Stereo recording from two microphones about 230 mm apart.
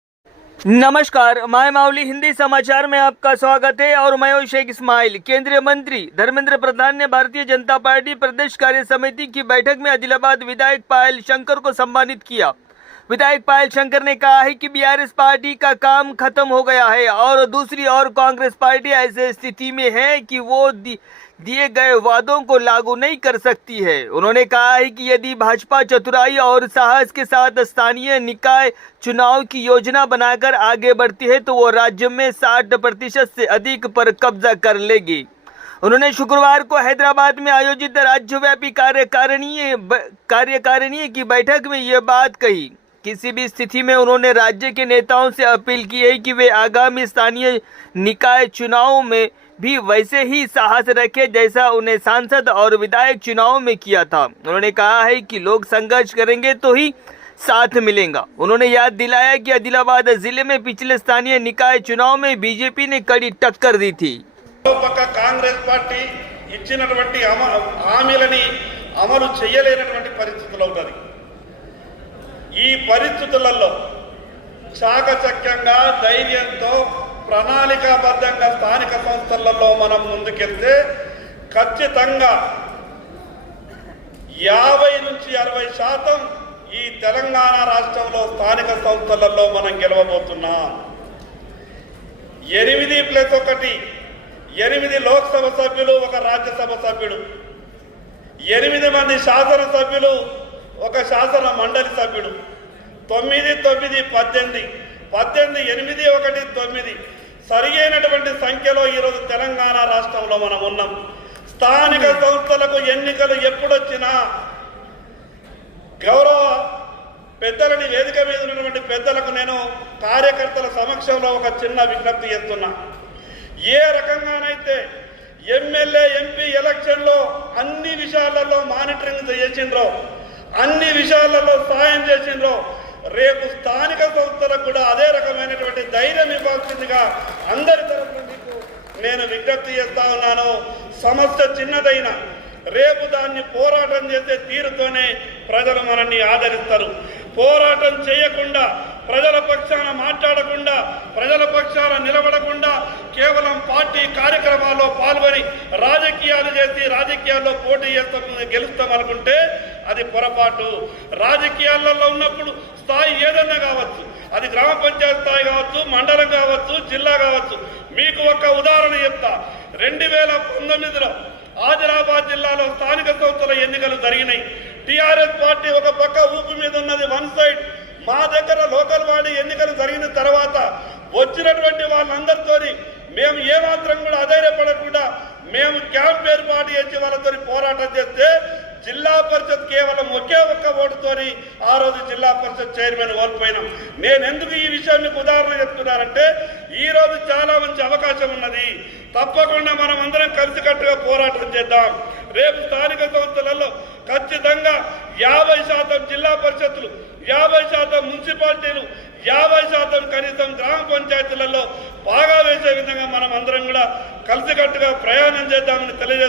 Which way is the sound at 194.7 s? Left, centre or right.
Right.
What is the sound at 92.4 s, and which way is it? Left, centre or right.
A man's voice, right.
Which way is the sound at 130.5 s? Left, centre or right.
Right.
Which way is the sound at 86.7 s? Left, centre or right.
Right.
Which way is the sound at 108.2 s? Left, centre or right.
Right.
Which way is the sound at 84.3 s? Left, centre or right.
Right.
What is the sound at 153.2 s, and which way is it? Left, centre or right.
A man's voice, right.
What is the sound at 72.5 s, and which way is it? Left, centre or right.
A man's voice, right.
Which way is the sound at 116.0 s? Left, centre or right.
Right.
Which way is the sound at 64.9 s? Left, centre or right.
Right.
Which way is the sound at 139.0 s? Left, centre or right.
Right.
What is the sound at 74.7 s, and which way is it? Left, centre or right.
A man's voice, right.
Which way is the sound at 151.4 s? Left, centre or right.
Right.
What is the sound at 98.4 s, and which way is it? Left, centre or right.
A man's voice, right.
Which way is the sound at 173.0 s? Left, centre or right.
Right.